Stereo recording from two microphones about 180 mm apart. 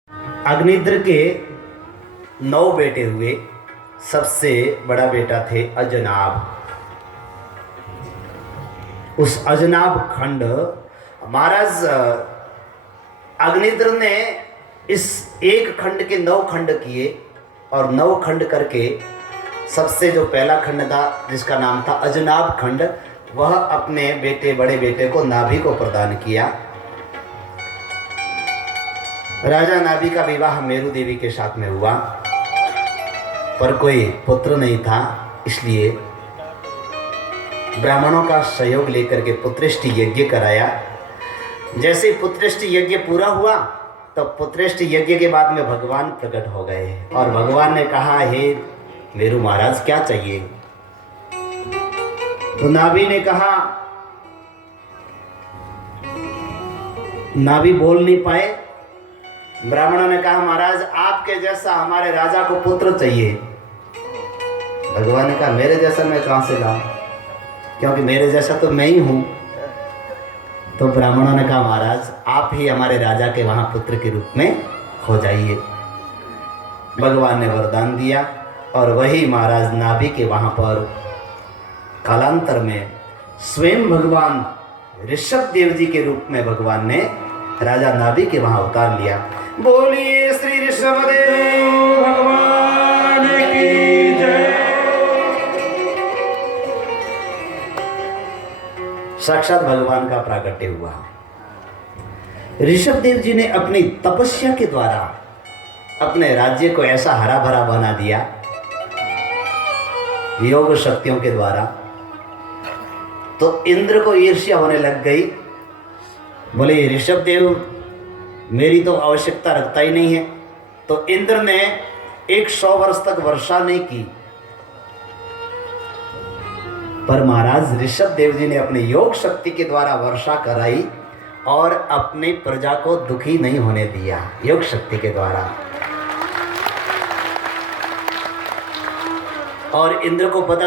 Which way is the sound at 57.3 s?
45° left (ahead or behind).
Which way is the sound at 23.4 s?
45° left (ahead or behind).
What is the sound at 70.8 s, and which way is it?
A man's voice, 45° left (ahead or behind).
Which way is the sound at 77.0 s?
45° left (ahead or behind).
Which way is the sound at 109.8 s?
45° left (ahead or behind).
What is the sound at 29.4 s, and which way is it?
Speech, 45° left (ahead or behind).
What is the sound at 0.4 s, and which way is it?
Speech, 40° left (ahead or behind).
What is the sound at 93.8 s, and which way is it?
Choir, 45° left (ahead or behind).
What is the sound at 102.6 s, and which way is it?
A man's voice, 45° left (ahead or behind).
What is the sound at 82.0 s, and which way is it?
A man's voice, 45° left (ahead or behind).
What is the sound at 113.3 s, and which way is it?
A man's voice, 45° left (ahead or behind).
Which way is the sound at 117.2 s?
45° left (ahead or behind).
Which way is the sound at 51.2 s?
45° left (ahead or behind).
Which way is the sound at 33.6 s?
45° left (ahead or behind).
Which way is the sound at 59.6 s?
45° left (ahead or behind).